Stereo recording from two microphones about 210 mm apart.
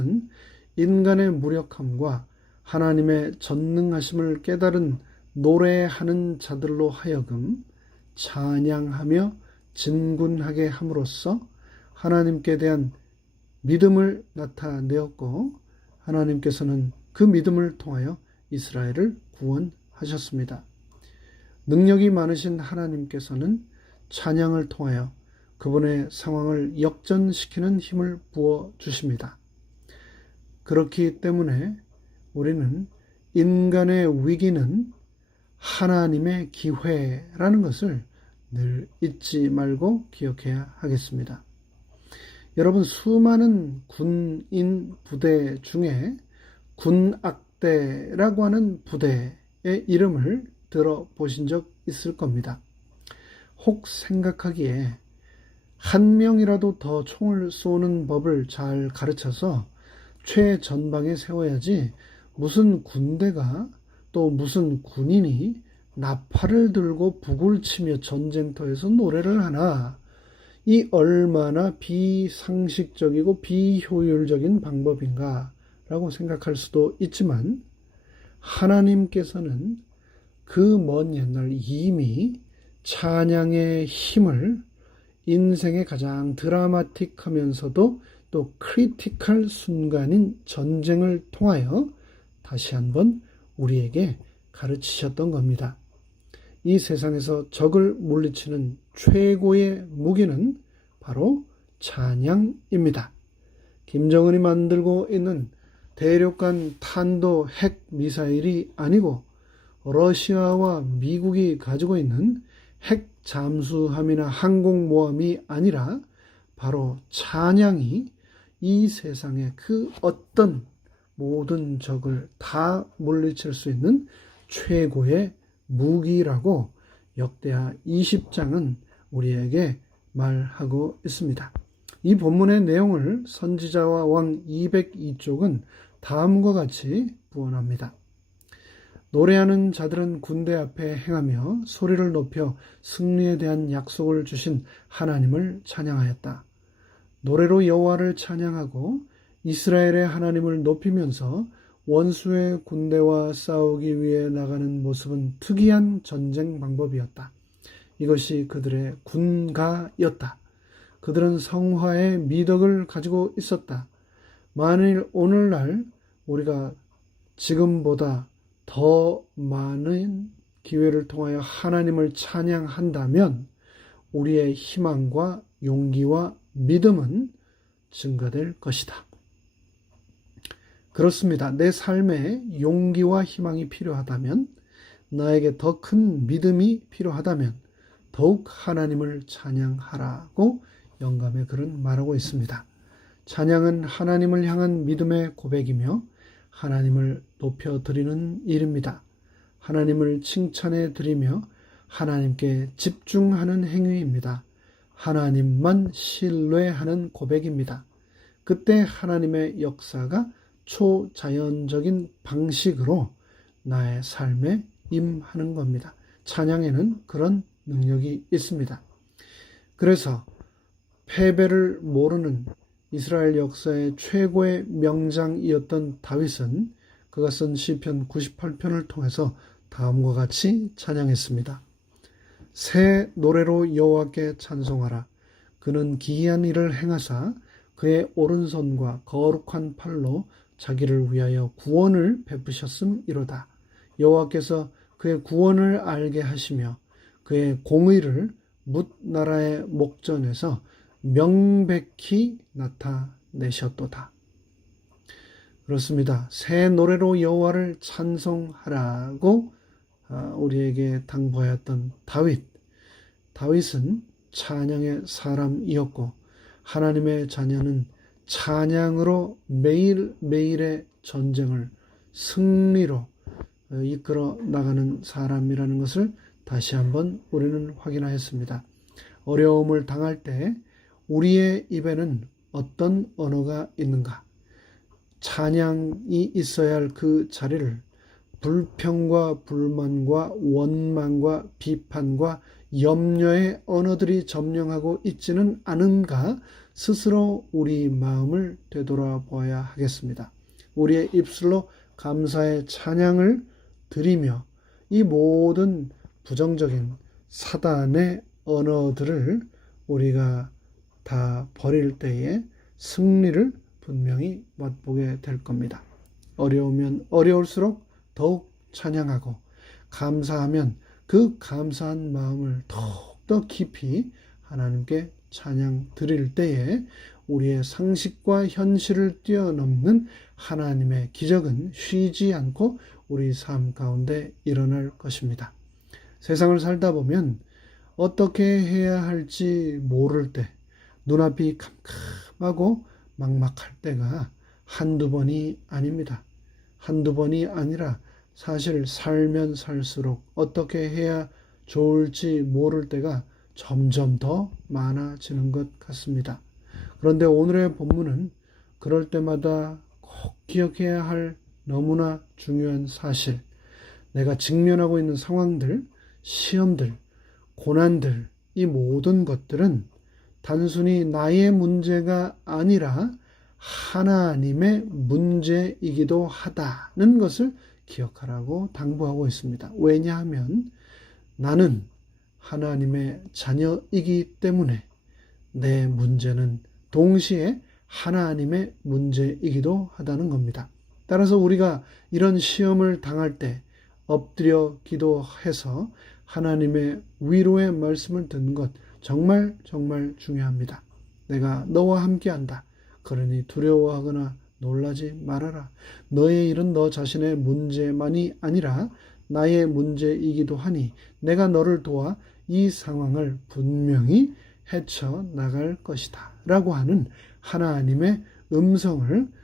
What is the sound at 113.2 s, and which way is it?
Speech, 5° right (ahead or behind).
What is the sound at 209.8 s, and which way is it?
Speech, 5° right (ahead or behind).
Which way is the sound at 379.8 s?
Centre (ahead or behind).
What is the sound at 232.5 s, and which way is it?
Speech, centre (ahead or behind).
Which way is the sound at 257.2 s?
25° right (ahead or behind).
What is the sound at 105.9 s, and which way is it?
Speech, centre (ahead or behind).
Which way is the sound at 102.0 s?
5° right (ahead or behind).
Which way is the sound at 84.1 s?
10° right (ahead or behind).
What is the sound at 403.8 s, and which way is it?
Speech, 25° right (ahead or behind).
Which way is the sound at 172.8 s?
25° right (ahead or behind).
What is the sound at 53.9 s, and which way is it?
Speech, 25° right (ahead or behind).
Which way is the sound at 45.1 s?
25° right (ahead or behind).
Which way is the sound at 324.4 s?
20° right (ahead or behind).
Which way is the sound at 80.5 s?
5° right (ahead or behind).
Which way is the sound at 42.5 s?
25° right (ahead or behind).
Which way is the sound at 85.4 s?
5° right (ahead or behind).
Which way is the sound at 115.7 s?
25° right (ahead or behind).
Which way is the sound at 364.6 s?
25° right (ahead or behind).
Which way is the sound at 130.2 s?
25° right (ahead or behind).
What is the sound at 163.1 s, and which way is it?
Speech, 10° right (ahead or behind).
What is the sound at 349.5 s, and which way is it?
Speech, centre (ahead or behind).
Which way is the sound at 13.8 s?
25° right (ahead or behind).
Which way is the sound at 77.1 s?
Centre (ahead or behind).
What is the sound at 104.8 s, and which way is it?
Speech, 25° right (ahead or behind).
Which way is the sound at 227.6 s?
25° right (ahead or behind).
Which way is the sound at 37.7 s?
25° right (ahead or behind).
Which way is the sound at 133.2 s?
10° right (ahead or behind).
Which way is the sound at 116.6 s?
25° right (ahead or behind).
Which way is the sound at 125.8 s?
10° right (ahead or behind).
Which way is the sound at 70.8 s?
20° right (ahead or behind).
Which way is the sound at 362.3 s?
10° right (ahead or behind).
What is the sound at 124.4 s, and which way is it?
Speech, 30° right (ahead or behind).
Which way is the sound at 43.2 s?
25° right (ahead or behind).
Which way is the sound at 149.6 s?
25° right (ahead or behind).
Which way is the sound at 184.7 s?
Centre (ahead or behind).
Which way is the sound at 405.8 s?
Centre (ahead or behind).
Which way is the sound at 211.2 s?
25° right (ahead or behind).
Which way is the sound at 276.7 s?
25° right (ahead or behind).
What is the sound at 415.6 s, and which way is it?
Speech, 25° right (ahead or behind).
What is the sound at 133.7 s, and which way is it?
Speech, 25° right (ahead or behind).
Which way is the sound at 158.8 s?
10° right (ahead or behind).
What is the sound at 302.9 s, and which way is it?
Speech, centre (ahead or behind).